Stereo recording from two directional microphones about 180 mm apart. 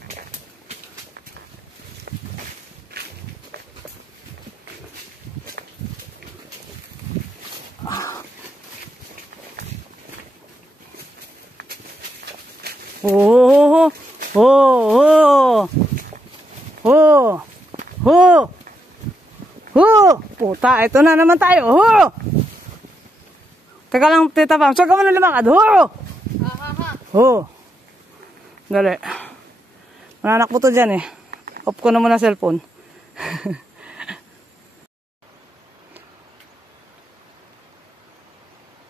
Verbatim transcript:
오, 오, 오, 오, 오, 오, oh, ta, ito na naman tayo. Oh! Teka lang, Tita Pam, saan ka muna lumakad? Oh! Oh! Dali. Mananak po to dyan eh. Off ko na muna cellphone.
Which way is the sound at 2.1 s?
70° right (ahead or behind).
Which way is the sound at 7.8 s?
20° left (ahead or behind).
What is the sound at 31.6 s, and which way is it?
Speech, 5° right (ahead or behind).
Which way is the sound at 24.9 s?
15° right (ahead or behind).